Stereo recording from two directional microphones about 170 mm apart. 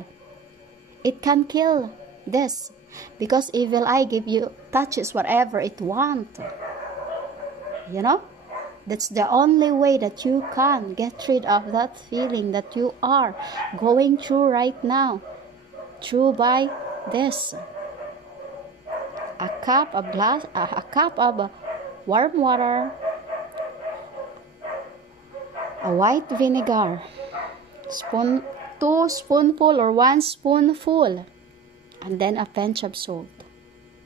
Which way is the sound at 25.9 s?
20° right (ahead or behind).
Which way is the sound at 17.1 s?
30° right (ahead or behind).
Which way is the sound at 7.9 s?
20° right (ahead or behind).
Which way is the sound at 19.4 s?
25° right (ahead or behind).